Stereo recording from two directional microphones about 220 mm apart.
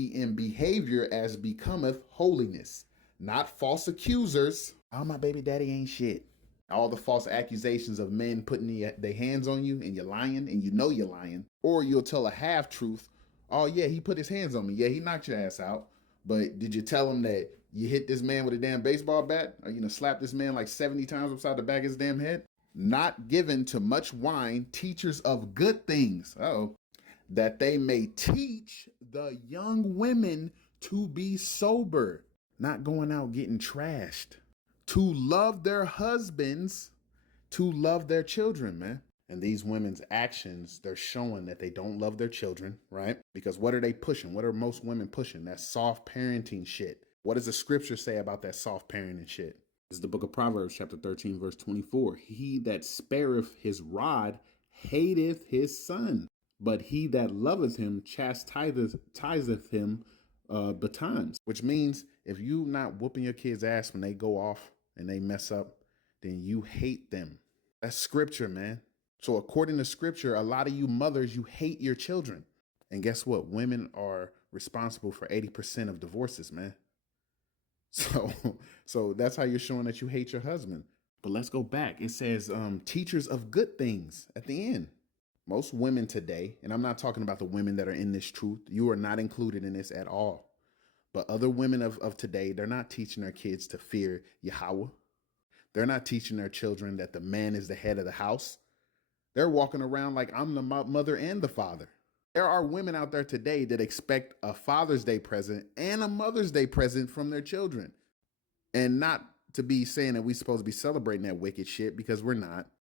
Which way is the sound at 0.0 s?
30° left (ahead or behind).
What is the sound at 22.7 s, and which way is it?
Speech, 30° left (ahead or behind).